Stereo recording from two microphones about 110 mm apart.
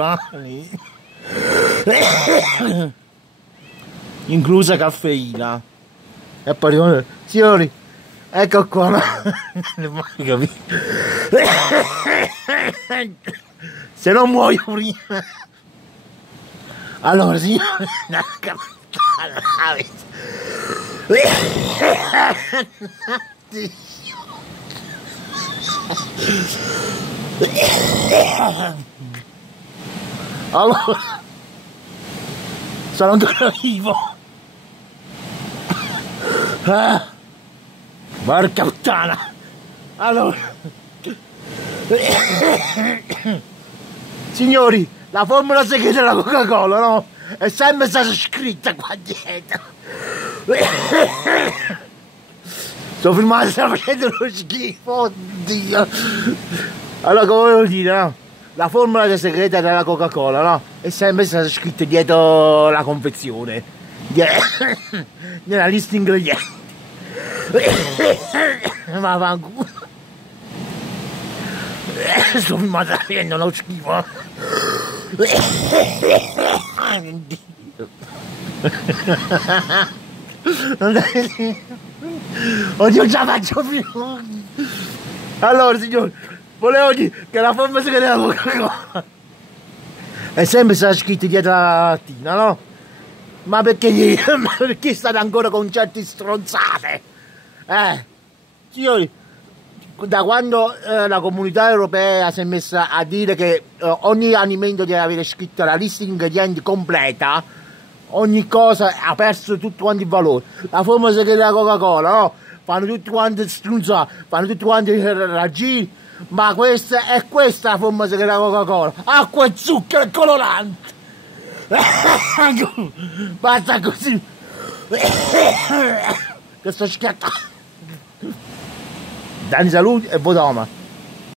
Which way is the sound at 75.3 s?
85° right.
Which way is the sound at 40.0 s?
85° right.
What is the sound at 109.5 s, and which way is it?
A man's voice, 25° right (ahead or behind).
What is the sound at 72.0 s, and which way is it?
Speech, 25° right (ahead or behind).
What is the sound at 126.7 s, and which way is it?
A man's voice, 45° right (ahead or behind).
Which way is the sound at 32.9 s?
45° right (ahead or behind).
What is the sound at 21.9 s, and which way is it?
Speech, 25° right (ahead or behind).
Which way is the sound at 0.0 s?
60° right (ahead or behind).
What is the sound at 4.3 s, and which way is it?
Speech, 75° right (ahead or behind).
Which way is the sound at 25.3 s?
80° right.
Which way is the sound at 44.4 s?
30° right (ahead or behind).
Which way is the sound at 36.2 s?
65° right (ahead or behind).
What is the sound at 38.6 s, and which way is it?
Speech, 60° right (ahead or behind).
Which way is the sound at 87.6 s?
20° right (ahead or behind).